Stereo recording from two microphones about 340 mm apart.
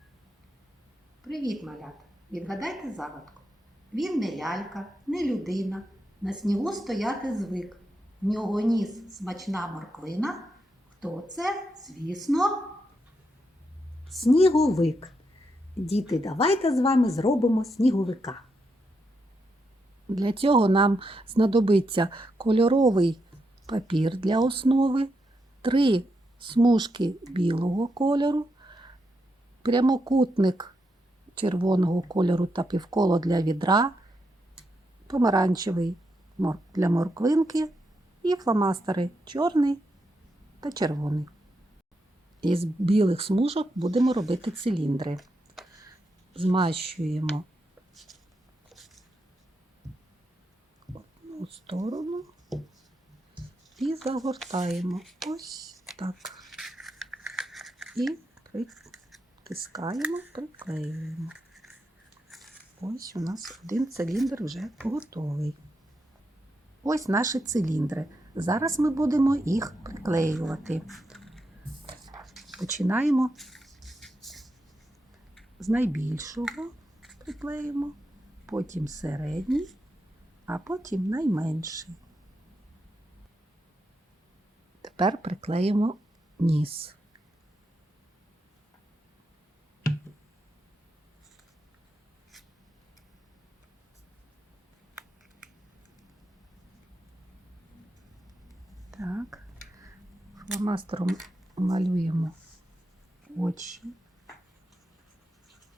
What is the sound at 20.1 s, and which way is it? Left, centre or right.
Speech, centre.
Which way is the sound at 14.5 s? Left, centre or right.
Centre.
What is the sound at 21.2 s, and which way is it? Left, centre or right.
Speech, centre.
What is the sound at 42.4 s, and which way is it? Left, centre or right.
Speech, centre.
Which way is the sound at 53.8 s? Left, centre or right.
Centre.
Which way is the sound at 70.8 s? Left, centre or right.
Centre.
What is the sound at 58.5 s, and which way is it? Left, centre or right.
Speech, centre.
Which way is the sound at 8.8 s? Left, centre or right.
Centre.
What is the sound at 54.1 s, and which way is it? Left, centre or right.
Speech, centre.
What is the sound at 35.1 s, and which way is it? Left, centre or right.
Speech, centre.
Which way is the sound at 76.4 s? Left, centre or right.
Centre.